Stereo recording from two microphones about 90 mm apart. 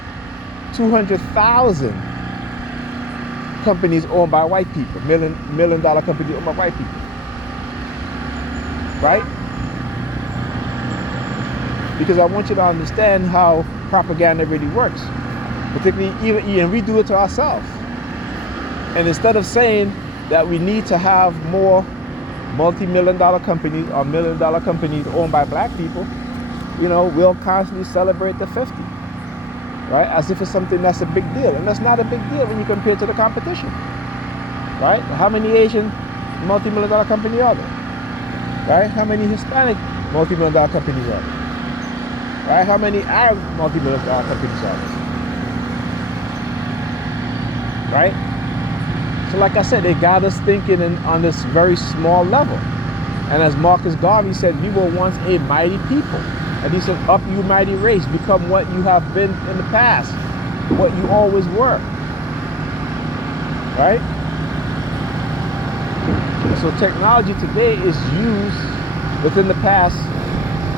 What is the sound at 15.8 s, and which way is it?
Speech, 90° left.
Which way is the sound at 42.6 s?
90° left.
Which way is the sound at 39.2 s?
90° left.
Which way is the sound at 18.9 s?
90° left.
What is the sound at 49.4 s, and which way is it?
Speech, 90° left.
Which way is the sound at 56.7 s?
70° left (ahead or behind).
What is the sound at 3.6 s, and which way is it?
Speech, 70° left (ahead or behind).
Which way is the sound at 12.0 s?
85° left.